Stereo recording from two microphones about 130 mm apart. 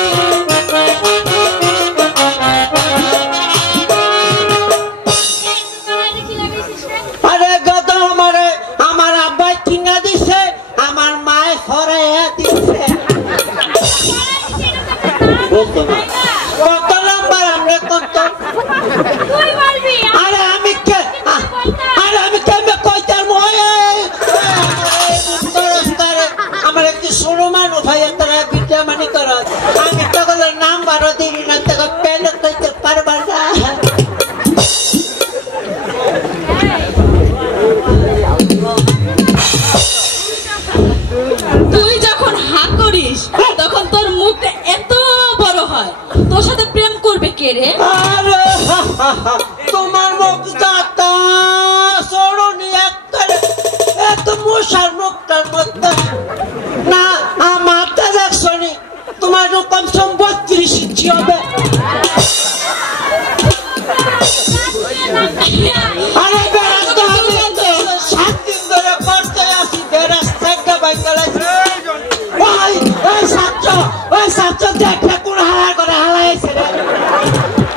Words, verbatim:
তোমার মুখটা সরুনি এত মশার মুখটার মধ্যে না আমার দেখছনি তোমার কমসম বত্রিশ ইঞ্চি হবে। আরে বেড়াতে হবে সাত দিন ধরে করতে আসি বেড়াস থেকে বাইকালাইছে ওই ওই ছাত্র ওই ছাত্র দেখে কোন হালা করে হালাইছে রে।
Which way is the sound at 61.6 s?
30° left (ahead or behind).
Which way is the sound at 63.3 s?
30° left (ahead or behind).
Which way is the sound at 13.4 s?
30° left (ahead or behind).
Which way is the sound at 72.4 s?
30° left (ahead or behind).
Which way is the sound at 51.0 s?
30° left (ahead or behind).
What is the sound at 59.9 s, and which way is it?
Music, 30° left (ahead or behind).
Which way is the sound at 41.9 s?
30° left (ahead or behind).